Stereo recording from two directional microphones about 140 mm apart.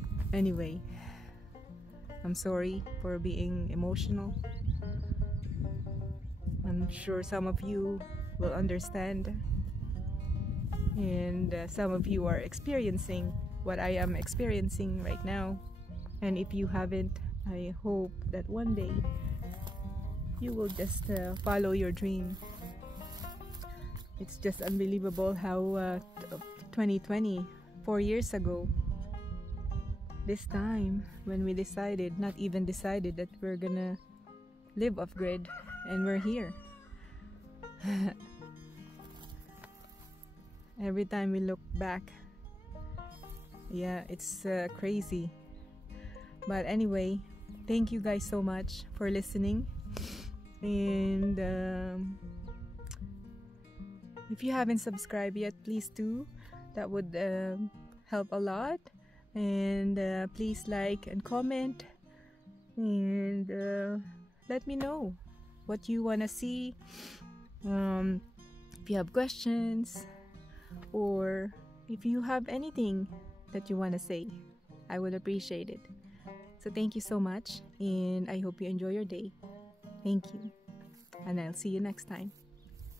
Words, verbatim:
Anyway, I'm sorry for being emotional. I'm sure some of you will understand, and uh, some of you are experiencing what I am experiencing right now. And if you haven't, I hope that one day you will just uh, follow your dream. It's just unbelievable how uh, twenty twenty, four years ago, this time when we decided, not even decided, that we're gonna live off-grid, and we're here. Every time we look back, yeah, it's uh, crazy. But anyway, thank you guys so much for listening. And um, if you haven't subscribed yet, please do. That would uh, help a lot. And uh, please like and comment, and uh, let me know what you want to see. Um, if you have questions, or if you have anything that you want to say, I would appreciate it. So thank you so much, and I hope you enjoy your day. Thank you, and I'll see you next time.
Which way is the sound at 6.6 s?
10° right (ahead or behind).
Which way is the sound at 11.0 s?
5° right (ahead or behind).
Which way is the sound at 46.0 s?
Centre (ahead or behind).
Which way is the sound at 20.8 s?
10° right (ahead or behind).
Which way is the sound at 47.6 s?
Centre (ahead or behind).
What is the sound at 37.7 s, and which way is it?
Music, centre (ahead or behind).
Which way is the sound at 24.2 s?
10° right (ahead or behind).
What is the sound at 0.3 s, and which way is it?
Speech, 5° left (ahead or behind).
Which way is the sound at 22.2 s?
30° right (ahead or behind).